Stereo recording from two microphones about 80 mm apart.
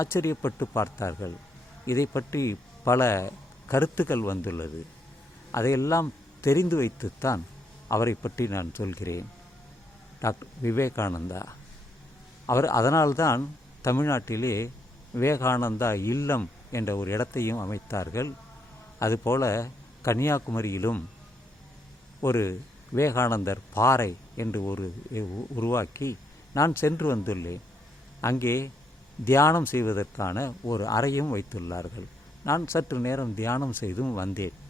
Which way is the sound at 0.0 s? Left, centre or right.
Left.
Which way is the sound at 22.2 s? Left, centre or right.
Left.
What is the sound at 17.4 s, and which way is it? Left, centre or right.
Speech, left.